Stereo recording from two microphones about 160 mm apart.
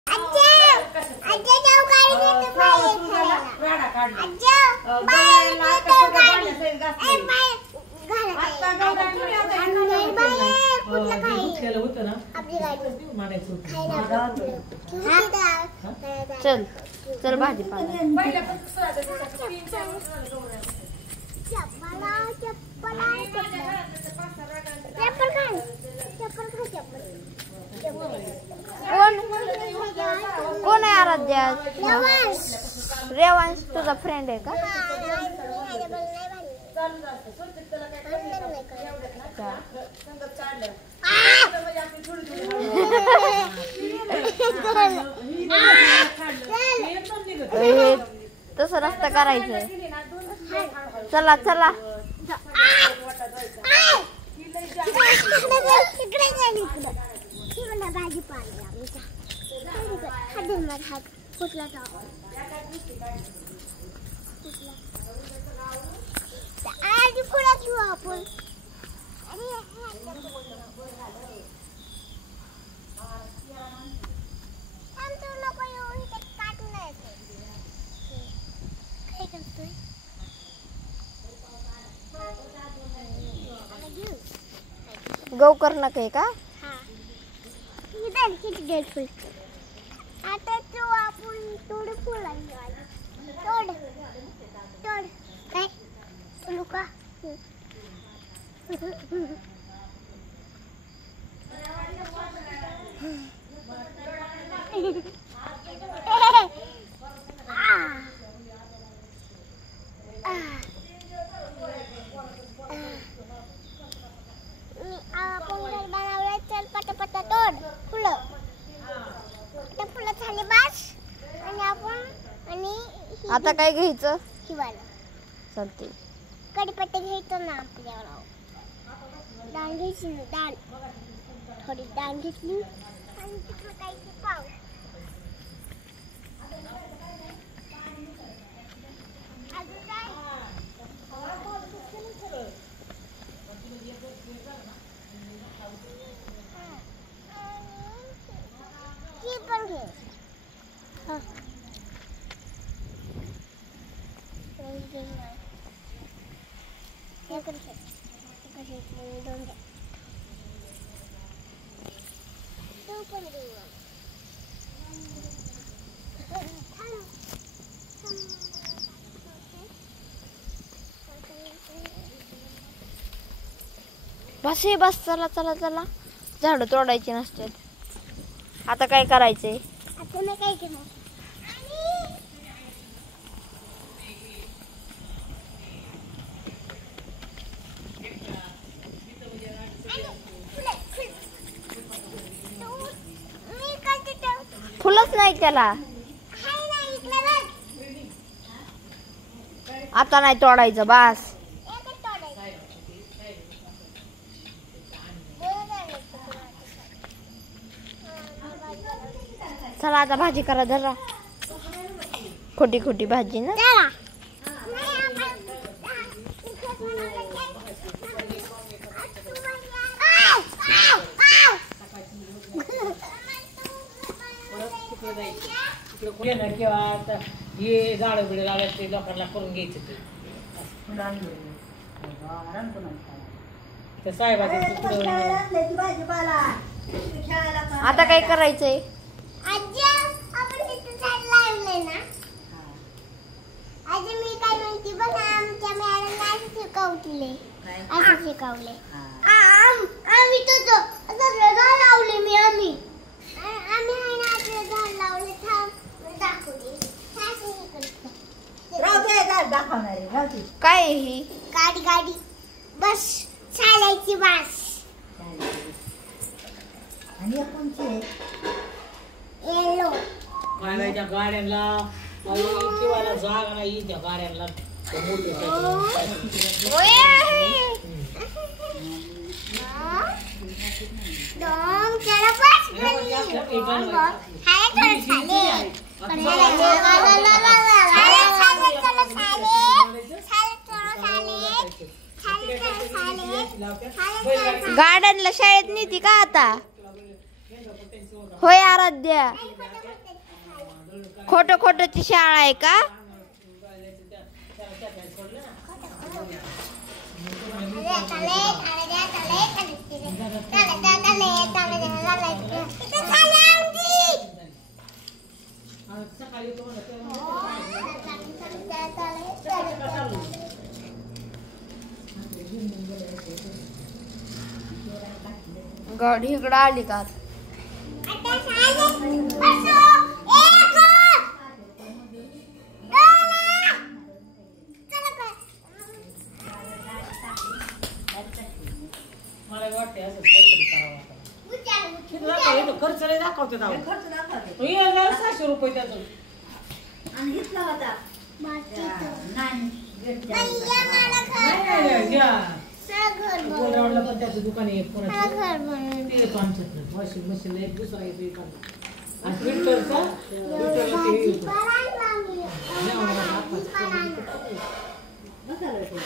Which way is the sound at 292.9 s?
5° left (ahead or behind).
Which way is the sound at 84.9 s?
20° right (ahead or behind).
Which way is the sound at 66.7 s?
50° right (ahead or behind).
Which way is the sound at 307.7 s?
5° left (ahead or behind).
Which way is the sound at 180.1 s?
40° left (ahead or behind).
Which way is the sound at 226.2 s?
40° left (ahead or behind).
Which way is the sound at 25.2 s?
40° right (ahead or behind).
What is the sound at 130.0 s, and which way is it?
A child's voice, 45° right (ahead or behind).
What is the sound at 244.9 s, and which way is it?
Child singing, 15° right (ahead or behind).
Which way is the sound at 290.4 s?
5° right (ahead or behind).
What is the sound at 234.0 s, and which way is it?
A woman's voice, 35° left (ahead or behind).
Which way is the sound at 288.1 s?
40° right (ahead or behind).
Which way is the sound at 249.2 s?
40° right (ahead or behind).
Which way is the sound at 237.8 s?
10° right (ahead or behind).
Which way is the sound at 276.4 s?
25° right (ahead or behind).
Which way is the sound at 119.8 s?
25° right (ahead or behind).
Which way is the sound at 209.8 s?
10° right (ahead or behind).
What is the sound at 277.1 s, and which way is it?
A child's voice, 15° right (ahead or behind).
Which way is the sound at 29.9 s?
15° left (ahead or behind).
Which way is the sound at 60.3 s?
10° left (ahead or behind).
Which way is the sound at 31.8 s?
20° left (ahead or behind).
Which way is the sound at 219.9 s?
15° right (ahead or behind).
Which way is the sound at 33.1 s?
15° right (ahead or behind).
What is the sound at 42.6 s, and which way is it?
A child's voice, 5° right (ahead or behind).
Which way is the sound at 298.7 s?
25° left (ahead or behind).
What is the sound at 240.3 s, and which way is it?
Children playing, 5° right (ahead or behind).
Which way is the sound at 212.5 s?
10° right (ahead or behind).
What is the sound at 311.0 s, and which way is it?
Child singing, 40° left (ahead or behind).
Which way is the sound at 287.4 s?
60° right (ahead or behind).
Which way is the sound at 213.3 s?
25° right (ahead or behind).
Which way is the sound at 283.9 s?
5° right (ahead or behind).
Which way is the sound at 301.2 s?
60° left (ahead or behind).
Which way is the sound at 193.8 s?
5° right (ahead or behind).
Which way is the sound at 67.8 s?
30° right (ahead or behind).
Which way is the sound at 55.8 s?
55° right (ahead or behind).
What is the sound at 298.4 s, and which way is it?
A child's voice, 5° left (ahead or behind).